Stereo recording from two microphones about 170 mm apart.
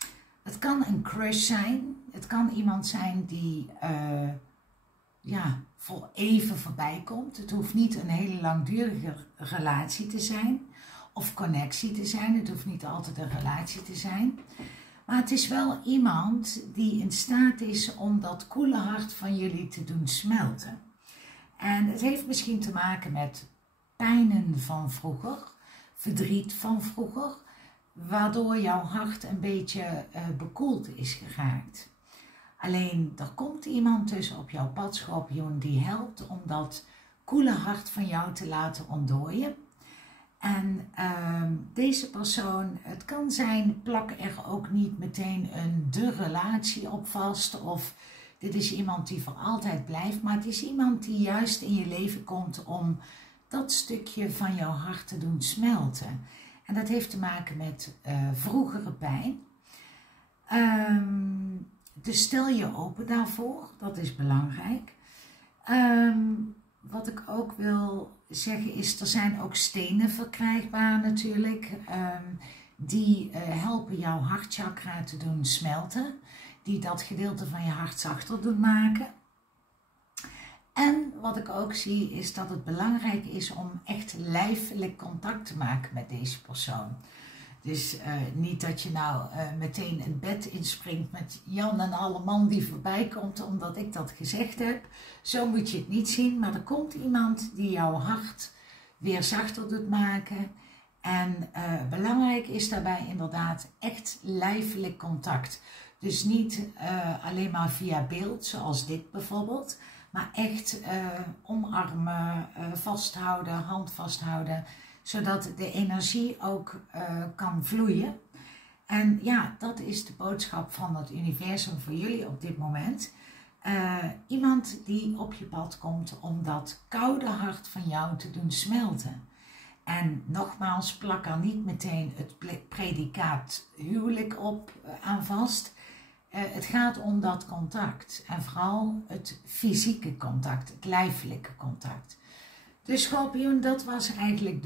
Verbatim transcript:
Het kan een crush zijn. Het kan iemand zijn die uh, ja, voor even voorbij komt. Het hoeft niet een hele langdurige relatie te zijn. Of connectie te zijn. Het hoeft niet altijd een relatie te zijn. Maar het is wel iemand die in staat is om dat koele hart van jullie te doen smelten. En het heeft misschien te maken met pijnen van vroeger. Verdriet van vroeger. Waardoor jouw hart een beetje uh, bekoeld is geraakt. Alleen, er komt iemand dus op jouw pad, schorpioen, die helpt om dat koele hart van jou te laten ontdooien. En uh, deze persoon, het kan zijn, plak er ook niet meteen een de relatie op vast. Of dit is iemand die voor altijd blijft. Maar het is iemand die juist in je leven komt om dat stukje van jouw hart te doen smelten. En dat heeft te maken met uh, vroegere pijn. Um, dus stel je open daarvoor, dat is belangrijk. Um, wat ik ook wil zeggen is, er zijn ook stenen verkrijgbaar natuurlijk. Um, die uh, helpen jouw hartchakra te doen smelten. Die dat gedeelte van je hart zachter doen maken. En wat ik ook zie is dat het belangrijk is om echt lijfelijk contact te maken met deze persoon. Dus uh, niet dat je nou uh, meteen een bed inspringt met Jan en alle man die voorbij komt omdat ik dat gezegd heb. Zo moet je het niet zien, maar er komt iemand die jouw hart weer zachter doet maken. En uh, belangrijk is daarbij inderdaad echt lijfelijk contact. Dus niet uh, alleen maar via beeld, zoals dit bijvoorbeeld. Maar echt uh, omarmen, uh, vasthouden, hand vasthouden. Zodat de energie ook uh, kan vloeien. En ja, dat is de boodschap van het universum voor jullie op dit moment. Uh, iemand die op je pad komt om dat koude hart van jou te doen smelten. En nogmaals, plak er niet meteen het predicaat huwelijk op uh, aan vast. Uh, het gaat om dat contact. En vooral het fysieke contact, het lijfelijke contact. Dus schorpioen, dat was eigenlijk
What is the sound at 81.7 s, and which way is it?
Speech, 20° left (ahead or behind).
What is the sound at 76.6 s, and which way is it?
Speech, 20° left (ahead or behind).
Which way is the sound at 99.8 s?
20° left (ahead or behind).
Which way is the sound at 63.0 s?
20° left (ahead or behind).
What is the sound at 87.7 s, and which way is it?
Speech, 20° left (ahead or behind).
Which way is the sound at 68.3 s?
15° left (ahead or behind).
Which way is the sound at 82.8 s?
20° left (ahead or behind).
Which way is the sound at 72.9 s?
20° left (ahead or behind).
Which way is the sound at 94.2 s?
20° left (ahead or behind).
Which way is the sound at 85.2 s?
25° left (ahead or behind).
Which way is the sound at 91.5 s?
25° left (ahead or behind).